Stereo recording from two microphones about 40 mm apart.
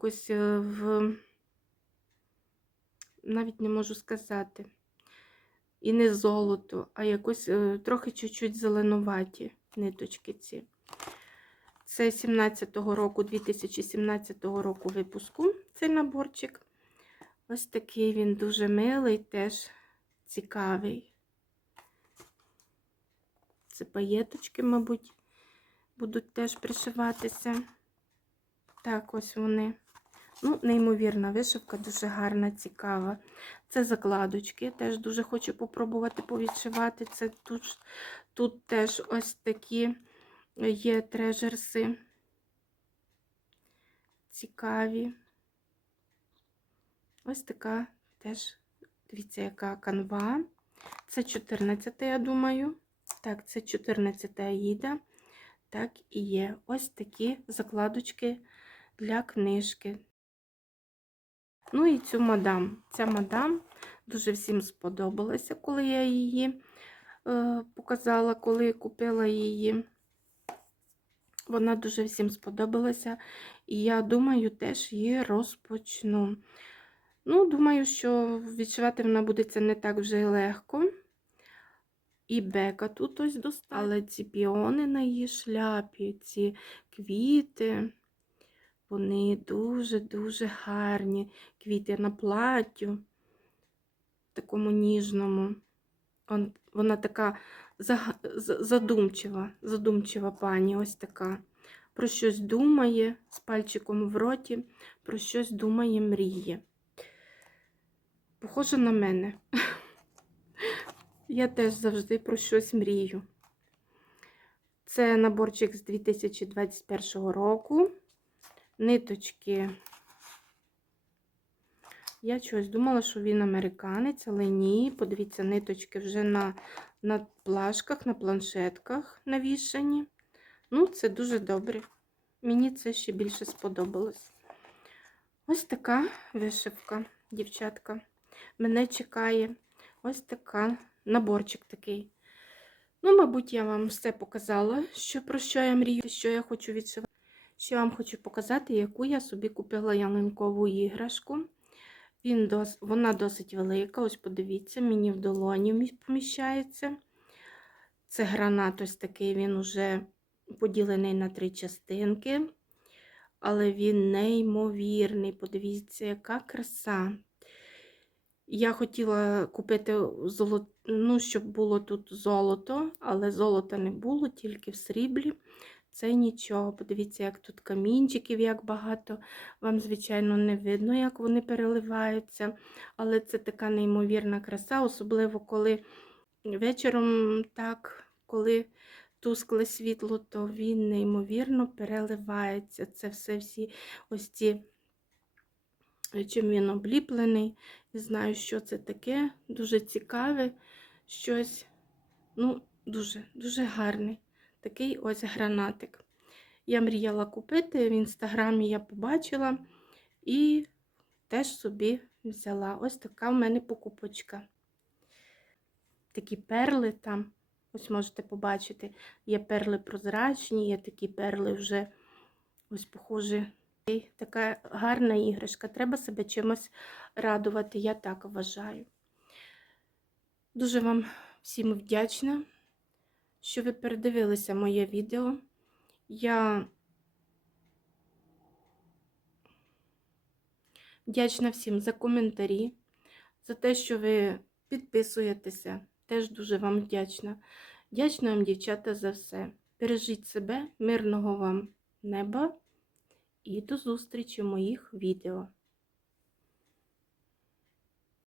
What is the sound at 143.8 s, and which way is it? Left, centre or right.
Speech, centre.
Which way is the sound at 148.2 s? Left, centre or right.
Centre.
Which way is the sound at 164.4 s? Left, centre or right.
Centre.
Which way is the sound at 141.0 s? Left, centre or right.
Left.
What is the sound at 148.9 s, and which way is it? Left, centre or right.
Speech, left.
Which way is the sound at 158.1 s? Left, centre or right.
Centre.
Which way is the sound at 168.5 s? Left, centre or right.
Centre.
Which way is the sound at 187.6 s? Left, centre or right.
Centre.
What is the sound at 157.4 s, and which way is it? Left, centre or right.
Whispering, centre.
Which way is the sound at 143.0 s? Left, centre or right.
Left.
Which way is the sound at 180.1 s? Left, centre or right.
Left.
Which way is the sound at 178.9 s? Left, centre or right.
Left.